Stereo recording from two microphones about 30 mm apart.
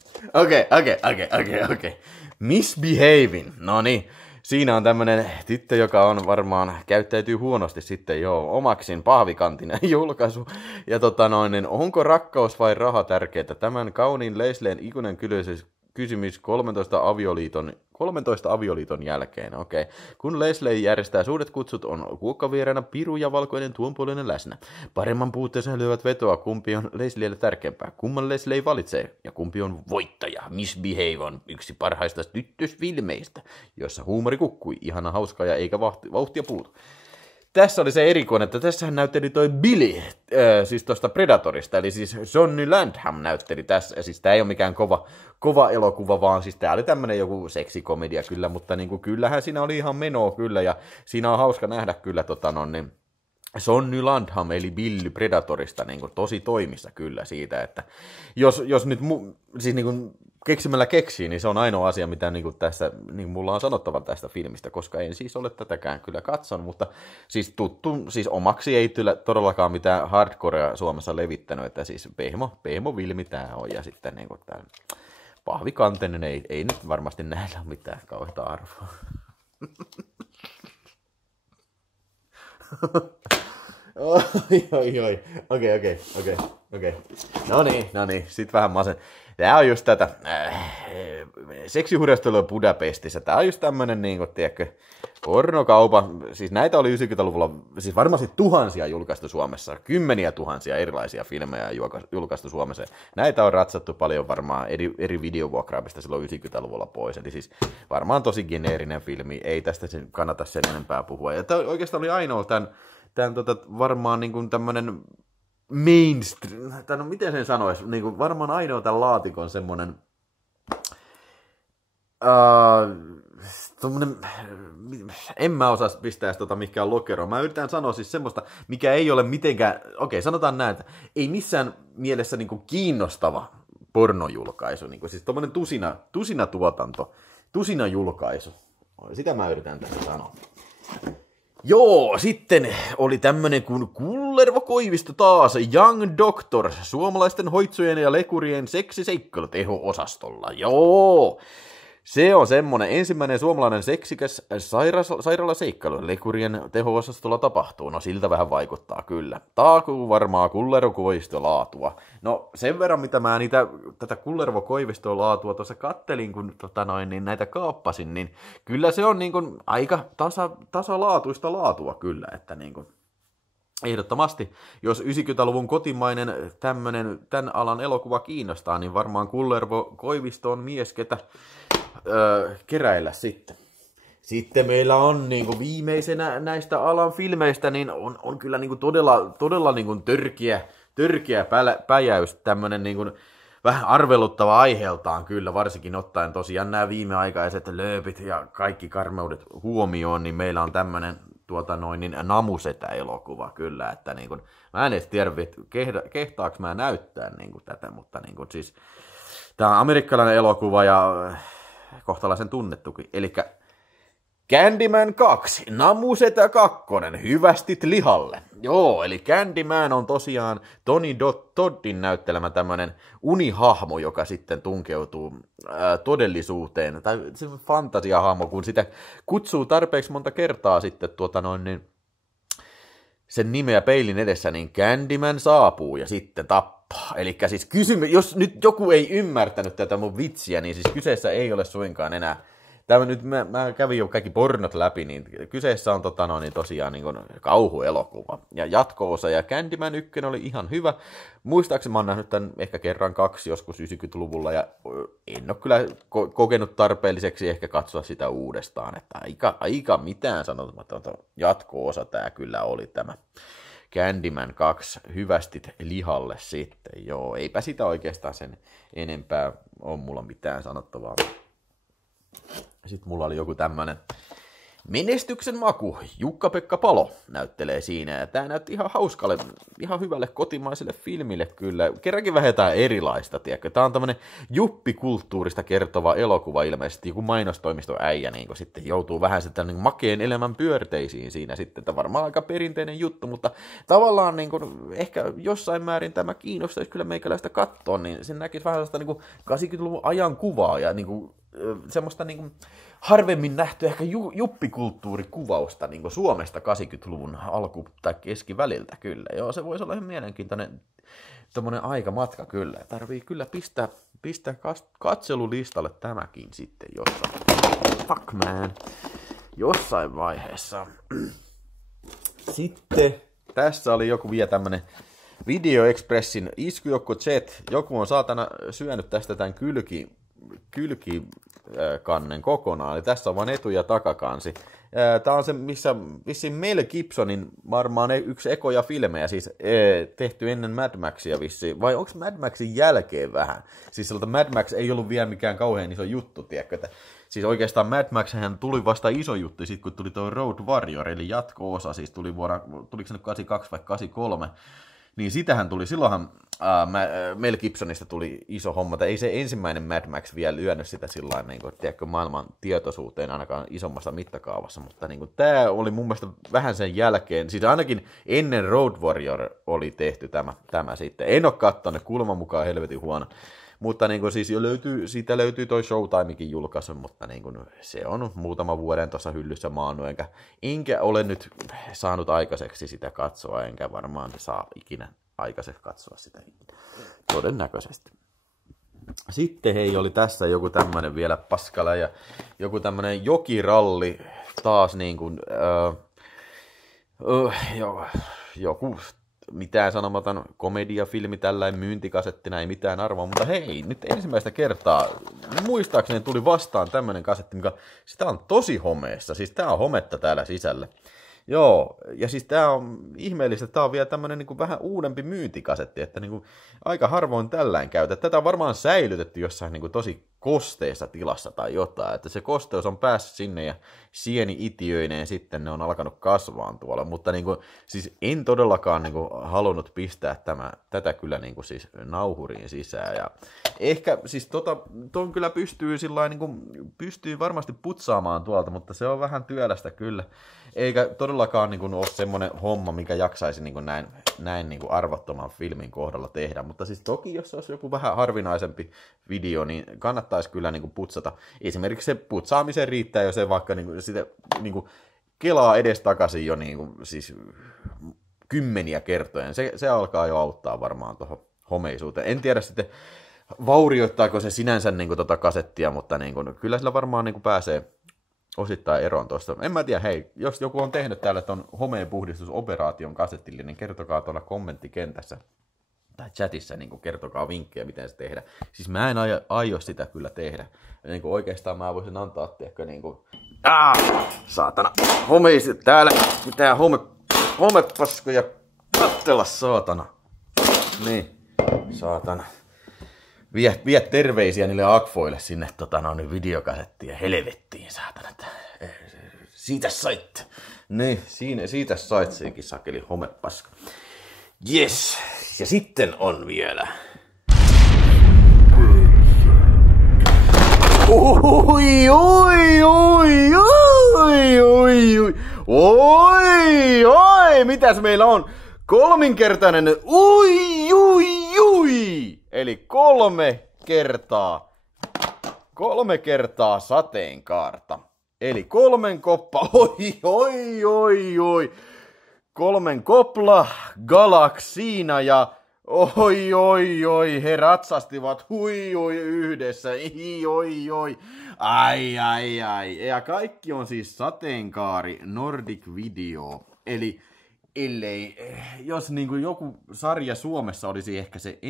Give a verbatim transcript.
Okei, okei, okei, okei, okei. Misbehaving. No niin. Siinä on tämmönen tyttö, joka on varmaan käyttäytyy huonosti sitten jo omaksin pahvikantinen julkaisu. Ja tota noin, onko rakkaus vai raha tärkeää? Tämän kauniin Lesleen ikuinen kysymys kolmentoista avioliiton, kolmentoista avioliiton jälkeen. Okei. Okay. Kun Leslie järjestää suuret kutsut, on kuokkavieränä piru ja valkoinen tuonpuolinen läsnä. Paremman puutteessa lyövät vetoa, kumpi on Leslielle tärkeämpää. Kumman Leslie valitsee ja kumpi on voittaja. Misbehave on yksi parhaista tyttösfilmeistä, jossa huumori kukkui. Ihana hauskaa ja eikä vauhtia puutu. Tässä oli se erikoinen, että tässähän näytteli toi Billy, äh, siis tuosta Predatorista, eli siis Sonny Landham näytteli tässä, siis tää ei ole mikään kova, kova elokuva, vaan siis tää oli tämmönen joku seksikomedia kyllä, mutta niinku kyllähän siinä oli ihan menoa kyllä, ja siinä on hauska nähdä kyllä tota no niin, Sonny Landham, eli Billy Predatorista, niinku tosi toimissa kyllä siitä, että jos, jos nyt, mu- siis niinku keksimällä keksii, niin se on ainoa asia, mitä niin kuin tässä, niin mulla on sanottava tästä filmistä, koska en siis ole tätäkään kyllä katsonut, mutta siis tuttu, siis omaksi ei todellakaan mitään hardcorea Suomessa levittänyt, että siis pehmo, pehmo vilmi tää on, ja sitten niin kuin tää pahvikantenen ei, ei nyt varmasti näillä ole mitään kauheita arvoa. Oi, oi, oi. Okei, okei, okei, okei. No niin, no niin, sit vähän masen. Tää on just tätä äh, seksihurjastelua Budapestissa. Tää on just tämmönen niinku, tiedätkö, pornokaupa. Siis näitä oli yhdeksänkymmentäluvulla, siis varmasti tuhansia julkaistu Suomessa. Kymmeniä tuhansia erilaisia filmejä julkaistu Suomessa. Näitä on ratsattu paljon varmaan eri, eri videovuokraamista silloin yhdeksänkymmentäluvulla pois. Eli siis varmaan tosi geneerinen filmi. Ei tästä sen kannata sen enempää puhua. Ja tää oikeastaan oli ainoa tän, tän tota, varmaan niinku tämmönen mainstream, tai no miten sen sanoisi, niin kuin varmaan ainoa tämän laatikon semmoinen, uh, en mä osaa pistää tota mikään lokeroon. Mä yritän sanoa siis semmoista, mikä ei ole mitenkään, okei okay, sanotaan näin, että ei missään mielessä niin kuin kiinnostava pornojulkaisu, niin kuin, siis tommoinen tusina, tusina tuotanto, tusina julkaisu, sitä mä yritän tässä sanoa. Joo, sitten oli tämmönen kuin Kullervo Koivisto taas, Young Doctor, suomalaisten hoitsujen ja lekurien seksiseikkailu teho-osastolla. Joo, se on semmonen ensimmäinen suomalainen seksikäs sairaalaseikkailu lekurien teho-osastolla tapahtuu. No siltä vähän vaikuttaa kyllä. Taakuu varmaa Kullervo Koivisto laatua. No sen verran mitä mä niitä, tätä Kullervo Koivistoa laatua tuossa kattelin, kun tota noin, niin näitä kaappasin, niin kyllä se on niin kuin aika tasa, tasalaatuista laatua kyllä, että niin kuin ehdottomasti, jos yhdeksänkymmentäluvun kotimainen tämmönen, tämän alan elokuva kiinnostaa, niin varmaan Kullervo Koivisto on mies, ketä öö, keräillä sitten. Sitten meillä on niin kuin viimeisenä näistä alan filmeistä, niin on, on kyllä niin kuin todella, todella niin kuin törkeä, törkeä pälä, päjäys, tämmönen niin kuin vähän arveluttava aiheeltaan kyllä, varsinkin ottaen tosiaan nämä viimeaikaiset lööpit ja kaikki karmeudet huomioon, niin meillä on tämmönen tuota noin niin Namusetä-elokuva kyllä, että niin kuin, mä en edes tiedä, kehtaaks mä näyttää niin kuin tätä, mutta niin kuin siis tää on amerikkalainen elokuva ja kohtalaisen tunnettukin, elikkä Candyman kaksi, Namusetä kaksi, hyvästit lihalle. Joo, eli Candyman on tosiaan Tony Toddin näyttelemä tämmönen unihahmo, joka sitten tunkeutuu ää, todellisuuteen, tai se fantasiahahmo, kun sitä kutsuu tarpeeksi monta kertaa sitten tuota noin niin sen nimeä peilin edessä, niin Candyman saapuu ja sitten tappaa. Eli siis kysymys, jos nyt joku ei ymmärtänyt tätä mun vitsiä, niin siis kyseessä ei ole suinkaan enää. Tämä nyt, mä, mä kävin jo kaikki pornot läpi, niin kyseessä on tota, no, niin tosiaan niin kauhuelokuva. Ja jatko-osa, ja Candyman yksi oli ihan hyvä. Muistaakseni mä oon nähnyt tämän ehkä kerran kaksi joskus yhdeksänkymmentäluvulla, ja en ole kyllä ko- kokenut tarpeelliseksi ehkä katsoa sitä uudestaan. Että aika, aika mitään sanomatonta jatko-osa tämä kyllä oli tämä Candyman kaksi, hyvästit lihalle sitten. Joo, eipä sitä oikeastaan sen enempää on mulla mitään sanottavaa. Sitten mulla oli joku tämmönen menestyksen maku. Jukka-Pekka Palo näyttelee siinä. Ja tää näytti ihan hauskalle, ihan hyvälle kotimaiselle filmille kyllä. Kerrankin vähetään erilaista, tiedätkö. Tää on tämmönen juppikulttuurista kertova elokuva ilmeisesti. Joku mainostoimisto äijä niin sitten joutuu vähän sitä niin makeen elämän pyörteisiin siinä sitten, että varmaan aika perinteinen juttu, mutta tavallaan niin kuin, ehkä jossain määrin tämä kiinnostaisi kyllä meikäläistä katsoa, niin sen näkisi vähän sellaista niin kuin kahdeksankymmentäluvun ajan kuvaa ja niin kuin, semmoista niin kuin harvemmin nähty ehkä ju, juppikulttuurikuvausta niin kuin Suomesta kahdeksankymmentäluvun alku- tai keskiväliltä kyllä. Joo, se voisi olla ihan mielenkiintoinen tommonen aikamatka kyllä. Tarvii kyllä pistää, pistää katselulistalle tämäkin sitten jossain. Fuck man. Jossain vaiheessa. Sitten tässä oli joku vielä tämmönen Video Expressin Iskujoukkue Z. Joku on saatana syönyt tästä tämän kylki, kylkikannen kokonaan. Eli tässä on vain etu- ja takakansi. Tää on se, missä vissiin Mel Gibsonin varmaan yksi ekoja filmejä, siis tehty ennen Mad Maxia vissiin. Vai onko Mad Maxin jälkeen vähän? Siis sieltä Mad Max ei ollut vielä mikään kauhean iso juttu, tiedätkö? Että siis oikeastaan Mad Maxhän tuli vasta iso juttu, sit kun tuli tuo Road Warrior, eli jatko-osa, siis tuli vuonna, tuliko se nyt kahdeksankymmentäkaksi vai kahdeksankymmentäkolme, niin sitähän tuli, silloinhan ää, Mel Gibsonista tuli iso homma, tai ei se ensimmäinen Mad Max vielä lyönyt sitä sillain, niin kuin, tiedätkö, maailman tietoisuuteen ainakaan isommassa mittakaavassa, mutta niin kuin, tämä oli mun mielestä vähän sen jälkeen, siis ainakin ennen Road Warrior oli tehty tämä, tämä sitten, en ole katsonut, kulman mukaan helvetin huono. Mutta niin kuin, siis jo löytyy, siitä löytyy toi Showtimekin julkaisu, mutta niin kuin, se on muutama vuoden tuossa hyllyssä maannut, enkä, enkä ole nyt saanut aikaiseksi sitä katsoa, enkä varmaan saa ikinä aikaiseksi katsoa sitä todennäköisesti. Sitten hei, oli tässä joku tämmönen vielä paskala ja joku tämmönen jokiralli taas niin kuin, äh, äh, jo, joku mitään sanomaton komediafilmi, tällainen myyntikasettina, ei mitään arvoa, mutta hei, nyt ensimmäistä kertaa muistaakseni tuli vastaan tämmönen kasetti, mikä sitä on tosi homeessa, siis tää on hometta täällä sisällä. Joo, ja siis tää on ihmeellistä, että tää on vielä tämmönen niin kuin vähän uudempi myyntikasetti, että niin kuin aika harvoin tällään käytä. Tätä on varmaan säilytetty jossain niin kuin tosi kosteessa tilassa tai jotain, että se kosteus on päässyt sinne ja sieni-itiöineen sitten ne on alkanut kasvaa tuolla, mutta niin kuin, siis en todellakaan niin kuin halunnut pistää tämä, tätä kyllä niin kuin siis nauhuriin sisään ja ehkä siis tota, ton kyllä pystyy sillain niin kuin, pystyy varmasti putsaamaan tuolta, mutta se on vähän työlästä kyllä, eikä todellakaan niin kuin ole semmoinen homma, mikä jaksaisi niin kuin näin, näin niin kuin arvottoman filmin kohdalla tehdä, mutta siis toki jos olisi joku vähän harvinaisempi video, niin kannattaisi kyllä niin kuin putsata. Esimerkiksi se putsaamiseen riittää jo se vaikka niin kuin, sitä, niin kuin kelaa edestakaisin jo niin kuin, siis kymmeniä kertoja. Se, se alkaa jo auttaa varmaan tuohon homeisuuteen. En tiedä sitten, vaurioittaako se sinänsä niin kuin, tota kasettia, mutta niin kuin, kyllä sillä varmaan niin kuin, pääsee osittain eroon tuosta. En mä tiedä, hei, jos joku on tehnyt täällä ton homeenpuhdistusoperaation kasettille, niin kertokaa tuolla kommenttikentässä tai chatissa, niin kertokaa vinkkejä, miten se tehdä. Siis mä en aio, aio sitä kyllä tehdä. Niin oikeastaan mä voisin antaa, tiedäkö, niin kuin, aah, saatana, homeiset täällä, mitään home, homepaskoja kattella, saatana. Niin, saatana. Vie, vie terveisiä niille akfoille sinne tota, no, niin videokasettiin ja helvettiin, saatana. Siitä sait. Niin, siinä, siitä sait siinkin sakeli homepaska. Yes. Ja sitten on vielä. Oi, oi, oi, oi, oi, oi, oi, oi, mitäs meillä on? Kolminkertainen, ui, ui, ui, eli kolme kertaa, kolme kertaa sateenkaarta. Eli kolmen koppa, oi, oi, oi, oi. Kolmen kopla, galaksiina ja oi, oi, oi, he ratsastivat hui, oi, yhdessä, oi, oi, oi, ai, ai, ai. Ja kaikki on siis sateenkaari Nordic Video, eli ellei, jos niin kuin joku sarja Suomessa olisi ehkä se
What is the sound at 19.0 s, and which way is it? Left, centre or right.
Speech, centre.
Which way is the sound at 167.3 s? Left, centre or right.
Centre.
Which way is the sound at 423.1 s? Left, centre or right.
Centre.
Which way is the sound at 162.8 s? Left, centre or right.
Right.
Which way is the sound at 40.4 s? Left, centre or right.
Right.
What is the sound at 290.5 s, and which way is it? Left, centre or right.
Speech, right.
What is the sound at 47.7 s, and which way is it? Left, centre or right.
Speech, right.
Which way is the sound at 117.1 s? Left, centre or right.
Right.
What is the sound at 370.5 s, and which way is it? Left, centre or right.
Speech, right.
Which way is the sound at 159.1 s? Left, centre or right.
Right.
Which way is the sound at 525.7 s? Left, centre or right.
Centre.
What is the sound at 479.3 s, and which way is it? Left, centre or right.
Speech, centre.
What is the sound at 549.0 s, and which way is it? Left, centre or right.
Speech, right.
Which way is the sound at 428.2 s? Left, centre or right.
Centre.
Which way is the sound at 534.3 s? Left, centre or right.
Left.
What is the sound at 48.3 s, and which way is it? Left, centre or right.
Speech, right.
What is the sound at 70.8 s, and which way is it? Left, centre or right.
Speech, centre.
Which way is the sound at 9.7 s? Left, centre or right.
Right.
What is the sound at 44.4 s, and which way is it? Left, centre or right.
Speech, centre.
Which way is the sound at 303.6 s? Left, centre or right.
Right.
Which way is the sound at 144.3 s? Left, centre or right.
Centre.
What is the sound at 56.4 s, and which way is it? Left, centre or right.
Speech, right.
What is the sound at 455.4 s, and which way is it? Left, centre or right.
Speech, centre.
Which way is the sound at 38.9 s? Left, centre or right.
Right.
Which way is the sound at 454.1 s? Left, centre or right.
Right.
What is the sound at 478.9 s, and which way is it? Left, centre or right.
Speech, left.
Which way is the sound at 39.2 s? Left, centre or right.
Right.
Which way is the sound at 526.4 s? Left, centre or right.
Left.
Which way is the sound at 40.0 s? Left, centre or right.
Right.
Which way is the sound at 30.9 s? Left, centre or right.
Centre.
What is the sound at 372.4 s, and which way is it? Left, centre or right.
Speech, centre.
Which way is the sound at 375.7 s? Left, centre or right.
Centre.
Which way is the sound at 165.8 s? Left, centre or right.
Right.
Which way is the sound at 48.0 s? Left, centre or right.
Right.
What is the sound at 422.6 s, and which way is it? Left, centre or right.
Speech, right.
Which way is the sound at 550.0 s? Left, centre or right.
Right.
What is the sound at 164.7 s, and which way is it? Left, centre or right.
Speech, right.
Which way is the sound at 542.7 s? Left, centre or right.
Right.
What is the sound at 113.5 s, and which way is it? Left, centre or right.
Speech, right.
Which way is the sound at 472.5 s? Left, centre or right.
Centre.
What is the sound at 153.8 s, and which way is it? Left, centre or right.
Speech, right.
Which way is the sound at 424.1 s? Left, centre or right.
Right.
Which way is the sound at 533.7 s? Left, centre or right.
Left.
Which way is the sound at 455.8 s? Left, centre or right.
Centre.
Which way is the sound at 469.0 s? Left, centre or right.
Centre.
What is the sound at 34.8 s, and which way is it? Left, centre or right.
Speech, left.